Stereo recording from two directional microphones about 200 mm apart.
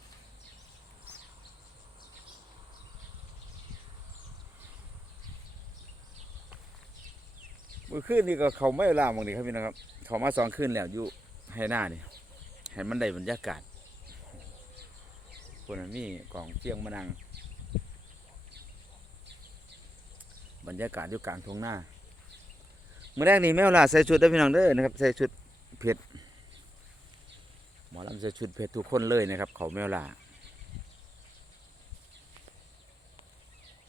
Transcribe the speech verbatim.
มือขึ้นนี่ก็เขาไม่ล่างบางทีครับพี่นะครับเขามาสองขึ้นแล้วอยู่ให้หน้านี่ให้มันได้บรรยากาศคนมีกองเชียงมะนังบรรยากาศอยู่กลางทุ่งนาเมื่อแรกนี่แม่ล่าใส่ชุดได้พี่น้องเด้อนะครับใส่ชุดเพชรหมอลำใส่ชุดเพชรทุกคนเลยนะครับเขาแม่ล่า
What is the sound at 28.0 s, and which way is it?
Speech, 25° right (ahead or behind).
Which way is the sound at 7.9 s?
10° right (ahead or behind).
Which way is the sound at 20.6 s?
10° right (ahead or behind).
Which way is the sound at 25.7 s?
15° right (ahead or behind).